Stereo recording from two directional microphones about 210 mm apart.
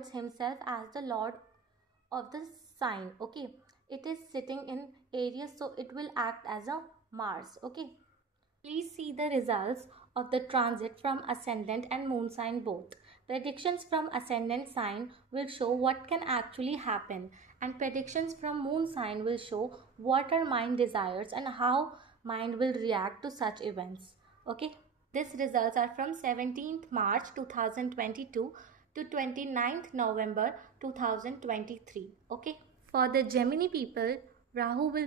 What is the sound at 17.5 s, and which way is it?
A woman's voice, 35° right (ahead or behind).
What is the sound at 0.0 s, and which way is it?
A woman's voice, 20° right (ahead or behind).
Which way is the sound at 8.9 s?
30° right (ahead or behind).